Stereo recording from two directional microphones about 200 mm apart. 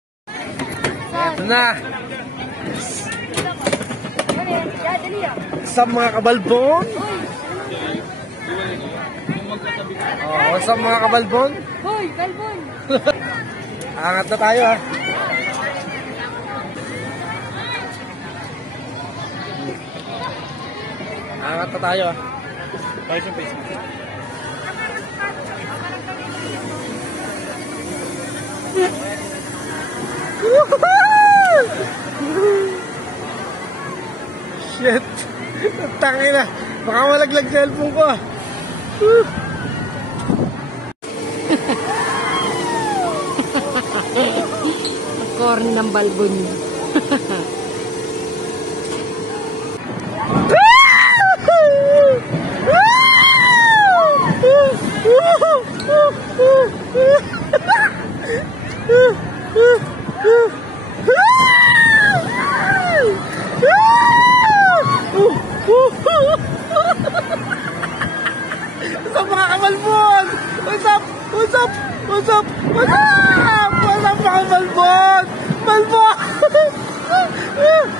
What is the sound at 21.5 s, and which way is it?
A man's voice, 20° right (ahead or behind).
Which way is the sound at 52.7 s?
15° right (ahead or behind).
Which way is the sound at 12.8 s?
20° right (ahead or behind).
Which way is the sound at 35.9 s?
20° right (ahead or behind).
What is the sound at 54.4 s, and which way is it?
Vehicle, 20° right (ahead or behind).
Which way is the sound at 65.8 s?
25° right (ahead or behind).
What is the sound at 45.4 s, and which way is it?
Speech, 25° right (ahead or behind).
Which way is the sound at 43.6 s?
25° right (ahead or behind).